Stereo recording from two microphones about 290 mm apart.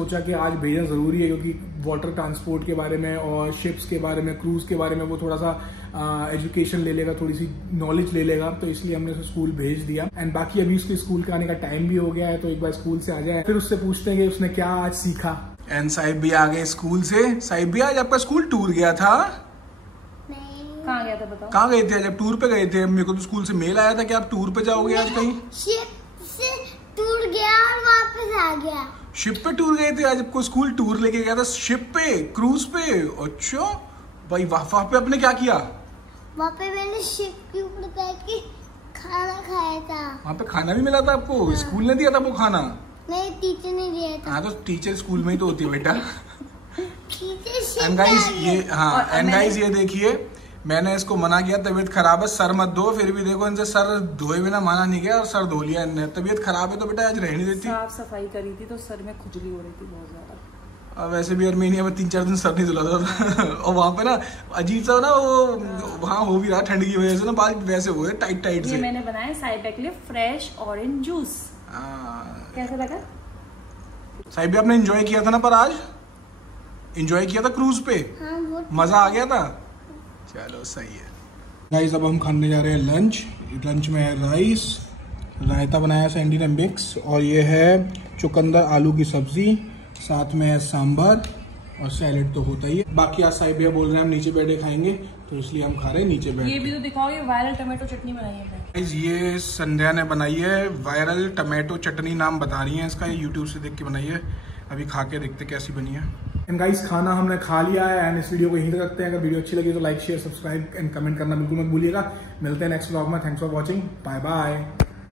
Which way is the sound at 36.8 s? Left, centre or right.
Centre.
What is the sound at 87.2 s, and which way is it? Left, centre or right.
A woman's voice, centre.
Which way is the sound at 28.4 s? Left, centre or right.
Centre.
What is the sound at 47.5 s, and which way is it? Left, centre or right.
A man's voice, centre.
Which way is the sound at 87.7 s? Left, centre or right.
Left.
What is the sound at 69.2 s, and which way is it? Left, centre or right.
A woman's voice, centre.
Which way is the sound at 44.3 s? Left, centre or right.
Centre.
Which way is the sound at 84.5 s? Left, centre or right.
Left.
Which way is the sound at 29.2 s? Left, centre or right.
Centre.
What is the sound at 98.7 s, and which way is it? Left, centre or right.
Speech, centre.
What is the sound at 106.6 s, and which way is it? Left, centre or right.
A man's voice, centre.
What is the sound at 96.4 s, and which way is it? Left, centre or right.
A man's voice, right.